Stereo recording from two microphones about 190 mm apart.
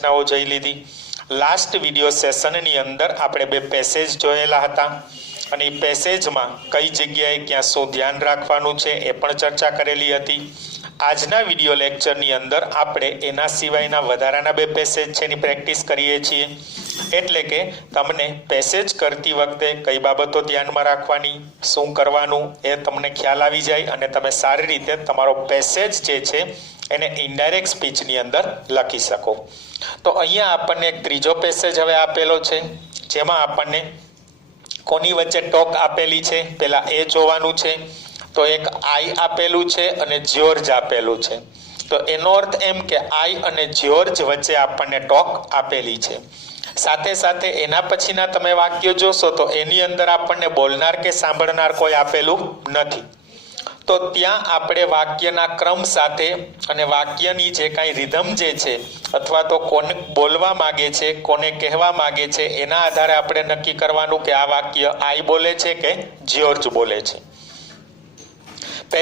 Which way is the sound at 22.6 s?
65° right (ahead or behind).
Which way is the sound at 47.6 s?
25° right (ahead or behind).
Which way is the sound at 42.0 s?
65° right (ahead or behind).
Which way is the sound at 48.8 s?
65° right (ahead or behind).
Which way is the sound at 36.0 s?
65° right (ahead or behind).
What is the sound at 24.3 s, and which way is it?
A man's voice, 65° right (ahead or behind).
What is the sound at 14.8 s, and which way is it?
Speech, 65° right (ahead or behind).